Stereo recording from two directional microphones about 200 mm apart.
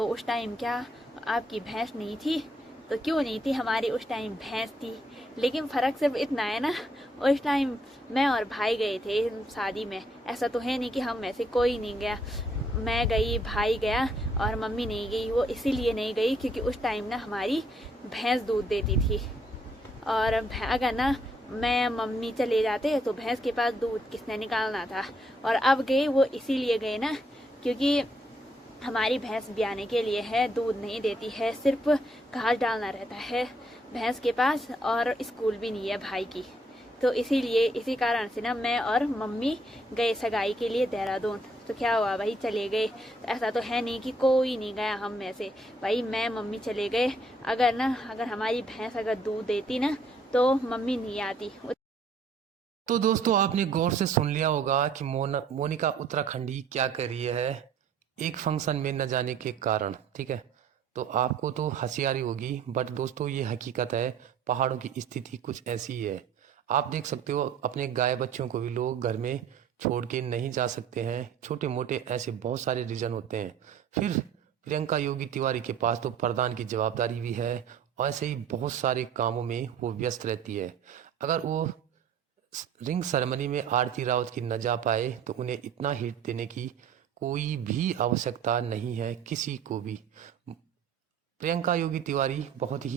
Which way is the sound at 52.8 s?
40° right (ahead or behind).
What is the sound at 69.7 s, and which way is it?
Speech, 40° right (ahead or behind).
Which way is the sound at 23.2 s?
Centre (ahead or behind).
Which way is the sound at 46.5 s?
Centre (ahead or behind).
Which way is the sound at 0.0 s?
Centre (ahead or behind).